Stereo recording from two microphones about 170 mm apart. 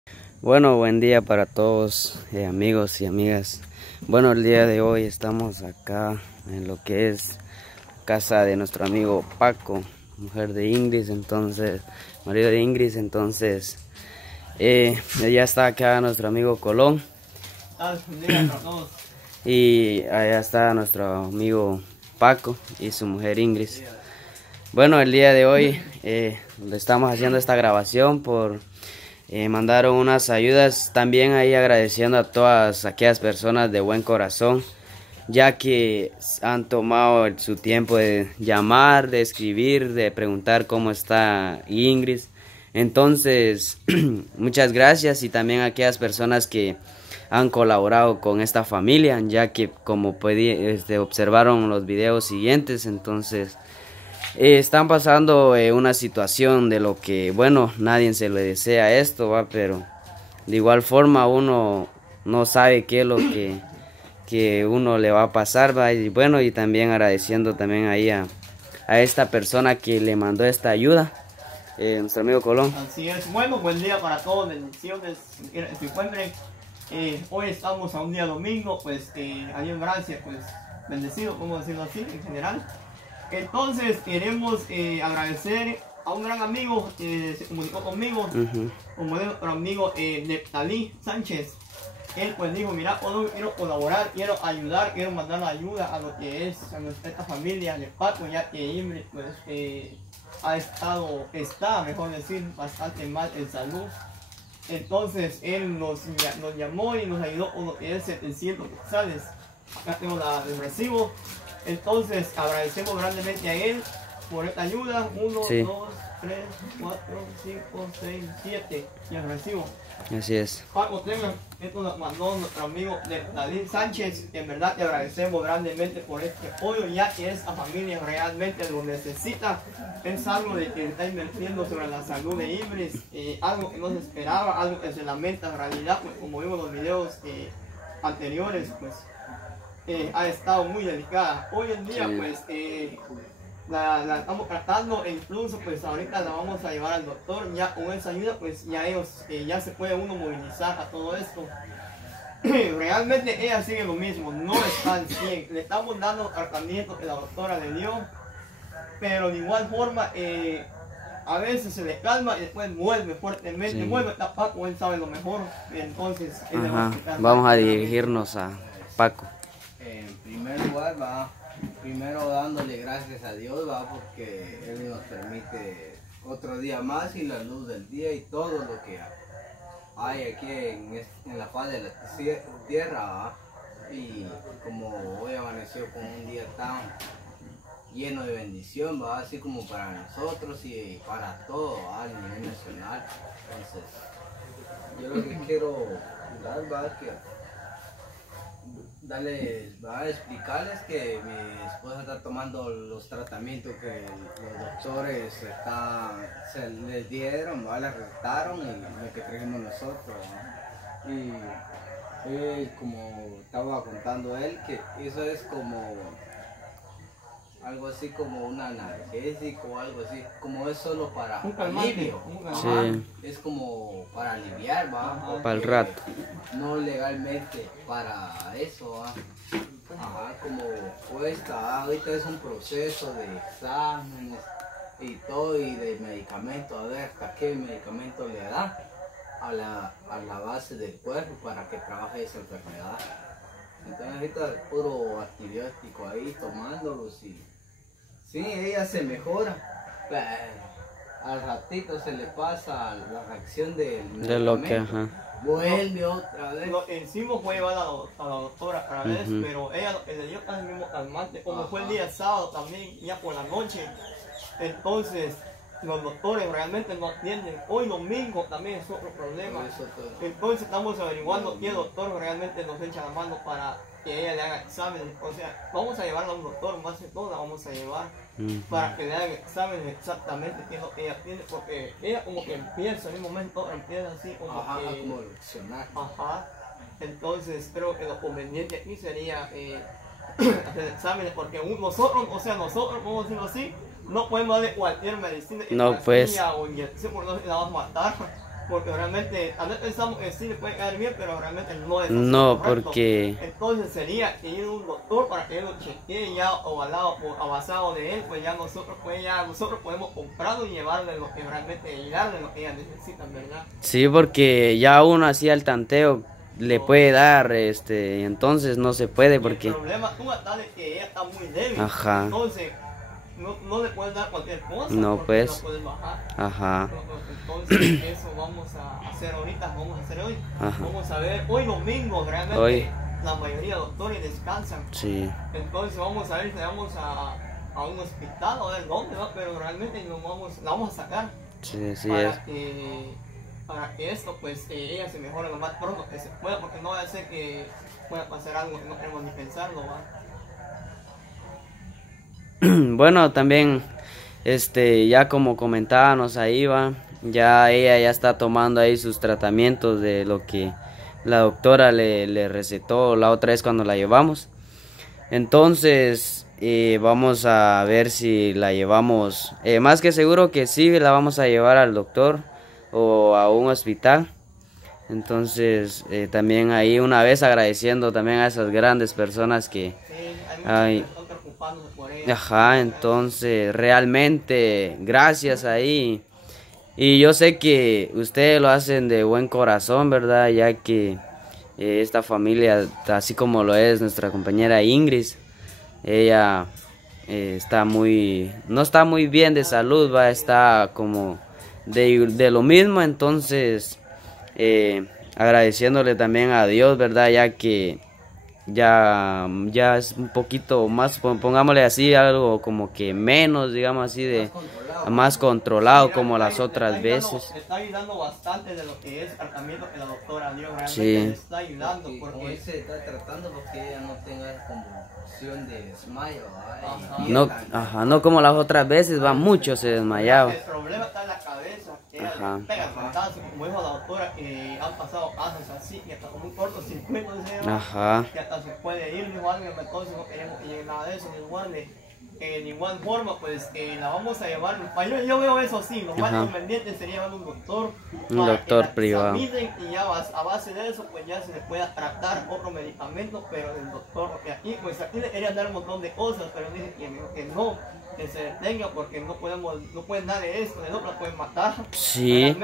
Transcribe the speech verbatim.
Bueno, buen día para todos, eh, amigos y amigas. Bueno, el día de hoy estamos acá en lo que es casa de nuestro amigo Paco, mujer de Ingrid, entonces, marido de Ingrid, entonces, eh, ya está acá nuestro amigo Colón. Y allá está nuestro amigo Paco y su mujer Ingrid. Bueno, el día de hoy eh, le estamos haciendo esta grabación por... Eh, mandaron unas ayudas, también ahí agradeciendo a todas aquellas personas de buen corazón, ya que han tomado su tiempo de llamar, de escribir, de preguntar cómo está Ingrid. Entonces, muchas gracias, y también a aquellas personas que han colaborado con esta familia, ya que como puede, este, observaron los videos siguientes, entonces... Eh, están pasando eh, una situación de lo que, bueno, nadie se le desea esto, ¿va? Pero de igual forma uno no sabe qué es lo que, que uno le va a pasar, ¿va? Y bueno, y también agradeciendo también ahí a, a esta persona que le mandó esta ayuda, eh, nuestro amigo Colón. Así es, bueno, buen día para todos, bendiciones, se encuentren. Eh, hoy estamos a un día domingo, pues eh, ahí en Francia, pues bendecido, como decirlo así, en general. Entonces queremos eh, agradecer a un gran amigo que se comunicó conmigo, uh-huh. como es nuestro amigo eh, Neptalí Sánchez. Él pues dijo, mira, quiero colaborar, quiero ayudar, quiero mandar la ayuda a lo que es a nuestra familia de Paco, ya que Ingrid pues, eh, ha estado, está, mejor decir, bastante mal en salud. Entonces él nos, nos llamó y nos ayudó con lo que es setecientos quetzales. Acá tengo la, el recibo. Entonces agradecemos grandemente a él por esta ayuda. uno, sí. dos, tres, cuatro, cinco, seis, siete. Y el recibo. Así es. Paco, tenga, esto nos mandó nuestro amigo David Sánchez. En verdad te agradecemos grandemente por este apoyo, ya que esta familia realmente lo necesita. Es algo de que está invirtiendo sobre la salud de Ingrid, eh, algo que no se esperaba, algo que se lamenta en realidad, pues como vimos en los videos eh, anteriores, pues Eh, ha estado muy delicada. Hoy en día sí. pues eh, la, la estamos tratando, e incluso pues ahorita la vamos a llevar al doctor. Ya con esa ayuda pues ya ellos eh, ya se puede uno movilizar a todo esto. Realmente ella sigue lo mismo, no está al cien, le estamos dando tratamiento que la doctora le dio, pero de igual forma eh, a veces se le calma y después vuelve fuertemente, sí. vuelve a Paco, él sabe lo mejor. Entonces él le va a explicar. Vamos a dirigirnos a Paco. En primer lugar, va, primero dándole gracias a Dios, va, porque Él nos permite otro día más y la luz del día y todo lo que hay aquí en, en la faz de la tierra, va. Y como hoy amaneció con un día tan lleno de bendición, va, así como para nosotros y para todo, va, a nivel nacional. Entonces, yo lo que quiero dar, va, es que darles, va a explicarles que mi esposa está tomando los tratamientos que los doctores está, se les dieron, ¿va? Les recetaron y lo que trajimos nosotros, ¿va? Y eh, como estaba contando él, que eso es como algo así como un analgésico o algo así, como es solo para un alivio, sí. Es como para aliviar, ¿va? Para el rato. No legalmente para eso, ¿va? Ajá, como cuesta, ahorita es un proceso de exámenes y todo y de medicamentos, a ver hasta qué medicamento le da a la, a la base del cuerpo para que trabaje esa enfermedad. Entonces ahorita es puro antibiótico ahí tomándolos y Sí, ella se mejora, pero al ratito se le pasa la reacción del de lo que, ajá. Vuelve otra vez. Lo, encima fue llevar a la, a la doctora otra vez, uh-huh. pero ella le dio casi el mismo calmante, como ajá. fue el día sábado también, ya por la noche. Entonces, los doctores realmente no atienden. Hoy domingo también es otro problema. Entonces estamos averiguando qué doctor realmente nos echa la mano para que ella le haga exámenes. O sea, vamos a llevarla a un doctor, más que todo la vamos a llevar uh-huh. para que le haga exámenes exactamente qué es lo que ella tiene, porque ella como que empieza en un momento, empieza así como ajá, que... como erupcionar. Ajá. Entonces creo que lo conveniente aquí sería eh, hacer exámenes, porque nosotros, o sea, nosotros, vamos a decirlo así, no podemos darle cualquier medicina no, pues. o inyección porque no la vamos a matar, porque realmente a veces pensamos que sí le puede caer bien, pero realmente no es así. No, correcto. Porque entonces sería que ir a un doctor para que él lo chequee ya avalado o avanzado de él, pues ya nosotros pues ya nosotros podemos comprarlo y llevarle lo que realmente y darle lo que ella necesita, ¿verdad? Sí, porque ya uno así al tanteo le puede dar, este, entonces no se puede porque el problema tú tal es que ella está muy débil. Ajá. Entonces No, no le puedes dar cualquier cosa, no, pues. No puedes bajar. Ajá. Entonces, eso vamos a hacer ahorita, vamos a hacer hoy. Ajá. Vamos a ver, hoy domingo realmente hoy. la mayoría de doctores descansan. Sí. Entonces vamos a ver si vamos a, a un hospital, a ver dónde va, pero realmente nos vamos, la vamos a sacar. Sí, sí para es. Que, para que esto, pues, eh, ella se mejore lo más pronto que se pueda, porque no va a ser que pueda pasar algo que no queremos ni pensarlo, ¿va? Bueno, también, este, ya como comentábamos ahí, va, ya ella ya está tomando ahí sus tratamientos de lo que la doctora le, le recetó la otra vez cuando la llevamos. Entonces, eh, vamos a ver si la llevamos, eh, más que seguro que sí, la vamos a llevar al doctor o a un hospital. Entonces, eh, también ahí una vez agradeciendo también a esas grandes personas que... Sí, hay por ella. Ajá, entonces realmente gracias ahí. Y yo sé que ustedes lo hacen de buen corazón, ¿verdad? Ya que eh, esta familia, así como lo es nuestra compañera Ingrid, ella eh, está muy, no está muy bien de salud, va, está como de, de lo mismo, entonces eh, agradeciéndole también a Dios, ¿verdad? Ya que ya ya es un poquito más, pongámosle así, algo como que menos, digamos así, de más controlado, más controlado sí, como las otras está veces. Ayudando, está ayudando bastante de lo que es el tratamiento que la doctora dio, realmente sí. está ayudando porque, porque hoy se está tratando porque ella no tenga convulsión de desmayo. Ajá. No, ajá, no como las otras veces, va mucho se desmayaba. El problema está en la cabeza, que ella pega fantasma, como dijo la doctora, que han pasado casos así, que hasta como un cortocircuito, ajá. que hasta se puede ir, igual, entonces no queremos que llegue nada de eso, igual de, eh, de igual forma, pues eh, la vamos a llevar, yo, yo veo eso así, lo más conveniente sería llevar a un doctor, un doctor que privado, y ya a base de eso, pues ya se le pueda tratar otro medicamento, pero el doctor, porque aquí, pues aquí le querían dar un montón de cosas, pero dije que, que no, que se detenga, porque no podemos, no pueden darle esto, de no la pueden matar. Sí.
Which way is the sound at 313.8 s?
Centre (ahead or behind).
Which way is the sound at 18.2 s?
10° left (ahead or behind).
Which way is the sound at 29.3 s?
Centre (ahead or behind).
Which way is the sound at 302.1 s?
Centre (ahead or behind).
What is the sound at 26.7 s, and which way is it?
Speech, 25° left (ahead or behind).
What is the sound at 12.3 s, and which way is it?
Speech, centre (ahead or behind).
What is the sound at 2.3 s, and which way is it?
Speech, 10° right (ahead or behind).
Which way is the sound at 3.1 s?
40° right (ahead or behind).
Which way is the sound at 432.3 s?
10° left (ahead or behind).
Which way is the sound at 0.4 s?
10° left (ahead or behind).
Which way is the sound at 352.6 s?
10° left (ahead or behind).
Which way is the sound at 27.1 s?
Centre (ahead or behind).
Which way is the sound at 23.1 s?
Centre (ahead or behind).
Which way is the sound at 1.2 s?
5° right (ahead or behind).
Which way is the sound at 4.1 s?
25° right (ahead or behind).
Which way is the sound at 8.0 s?
5° right (ahead or behind).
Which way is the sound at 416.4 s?
5° left (ahead or behind).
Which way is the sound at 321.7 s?
Centre (ahead or behind).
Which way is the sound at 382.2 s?
Centre (ahead or behind).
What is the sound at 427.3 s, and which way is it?
A man's voice, 10° left (ahead or behind).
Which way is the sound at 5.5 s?
15° left (ahead or behind).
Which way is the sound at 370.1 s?
Centre (ahead or behind).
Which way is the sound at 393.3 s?
Centre (ahead or behind).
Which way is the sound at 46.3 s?
5° right (ahead or behind).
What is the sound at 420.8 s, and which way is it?
Speech, centre (ahead or behind).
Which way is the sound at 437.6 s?
5° left (ahead or behind).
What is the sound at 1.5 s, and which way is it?
Speech, 30° right (ahead or behind).